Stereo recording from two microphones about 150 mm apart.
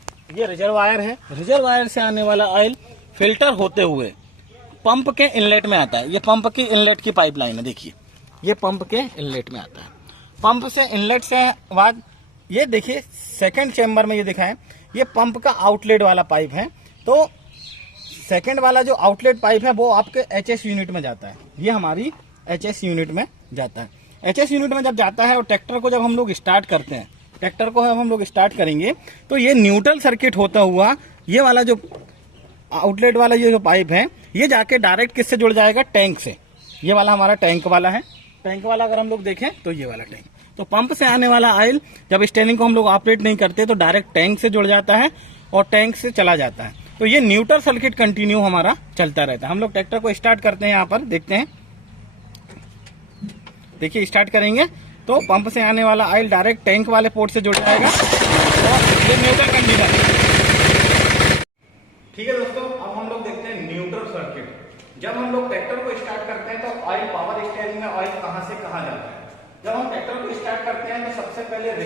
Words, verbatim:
ये reserve wire है, reserve wire से आने वाला ऑयल फिल्टर होते हुए पंप के इनलेट में आता है। ये पंप की इनलेट की पाइपलाइन है, देखिए ये पंप के इनलेट में आता है। पंप से इनलेट से बाद ये देखिए सेकंड चेंबर में ये दिखा है, ये पंप का आउटलेट वाला पाइप है। तो सेकंड वाला जो आउटलेट पाइप है वो आपके एचएस यूनिट में जाता है, ये हमारी एचएस यूनिट में जाता है। एचएस यूनिट में जब जाता है और ट्रैक्टर को जब हम लोग स्टार्ट करते हैं, ट्रैक्टर को जब हम लोग स्टार्ट करेंगे तो ये न्यूट्रल सर्किट होता हुआ ये वाला जो आउटलेट वाला ये जो पाइप है ये जाके डायरेक्ट किससे जुड़ जाएगा, टैंक से। ये वाला हमारा टैंक वाला है, टैंक वाला अगर हम लोग देखें तो ये वाला टैंक। तो पंप से आने वाला ऑयल जब स्टेयरिंग को हम लोग ऑपरेट नहीं करते तो डायरेक्ट टैंक से जुड़ जाता है और टैंक से चला जाता है। तो ये न्यूट्रल सर्किट कंटिन्यू हमारा चलता रहता है। हम लोग ट्रैक्टर को स्टार्ट करते हैं, यहाँ पर देखते हैं, देखिए स्टार्ट करेंगे तो पंप से आने वाला ऑयल डायरेक्ट टैंक वाले पोर्ट से जुड़ जाएगा और ये न्यूट्रल कंडीशन। ठीक है दोस्तों, अब हम लोग देखते हैं न्यूट्रल सर्किट। जब हम लोग ट्रैक्टर को स्टार्ट करते हैं तो ऑयल पावर स्टीयरिंग में ऑयल कहां से कहां जाता है। जब हम ट्रैक्टर को स्टार्ट करते हैं तो सबसे पहले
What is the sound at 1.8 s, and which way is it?
Speech, 70° right (ahead or behind).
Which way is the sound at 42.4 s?
45° right (ahead or behind).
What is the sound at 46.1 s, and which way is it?
Speech, 60° right (ahead or behind).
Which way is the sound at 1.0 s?
25° right (ahead or behind).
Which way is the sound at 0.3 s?
10° right (ahead or behind).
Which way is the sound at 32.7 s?
65° right (ahead or behind).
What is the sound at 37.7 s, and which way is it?
A man's voice, 70° right (ahead or behind).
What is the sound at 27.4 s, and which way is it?
Speech, 60° right (ahead or behind).